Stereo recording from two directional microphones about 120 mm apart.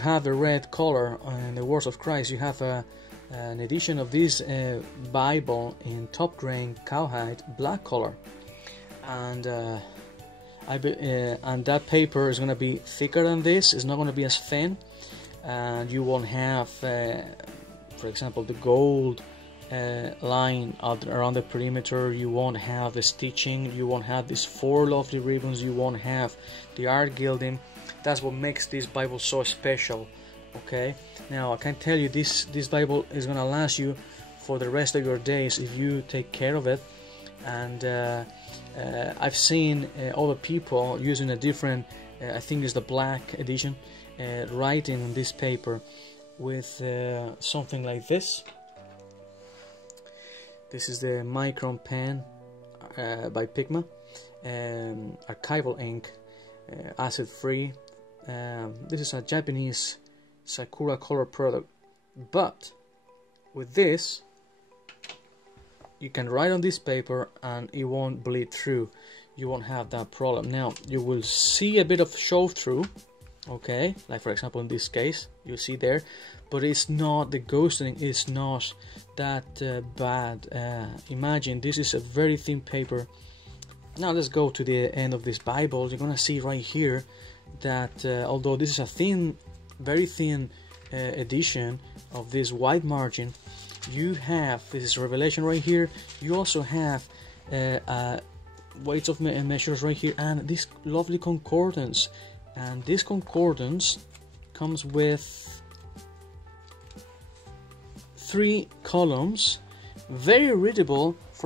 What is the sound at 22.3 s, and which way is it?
Speech, 45° left (ahead or behind).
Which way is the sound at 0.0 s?
35° left (ahead or behind).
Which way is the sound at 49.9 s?
25° left (ahead or behind).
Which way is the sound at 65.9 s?
30° left (ahead or behind).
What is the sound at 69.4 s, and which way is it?
Speech, 40° left (ahead or behind).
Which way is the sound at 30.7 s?
40° left (ahead or behind).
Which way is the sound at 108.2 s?
45° left (ahead or behind).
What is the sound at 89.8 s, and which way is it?
Speech, 35° left (ahead or behind).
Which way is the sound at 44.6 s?
40° left (ahead or behind).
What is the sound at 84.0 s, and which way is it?
Speech, 45° left (ahead or behind).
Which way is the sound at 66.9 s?
35° left (ahead or behind).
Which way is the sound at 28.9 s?
5° left (ahead or behind).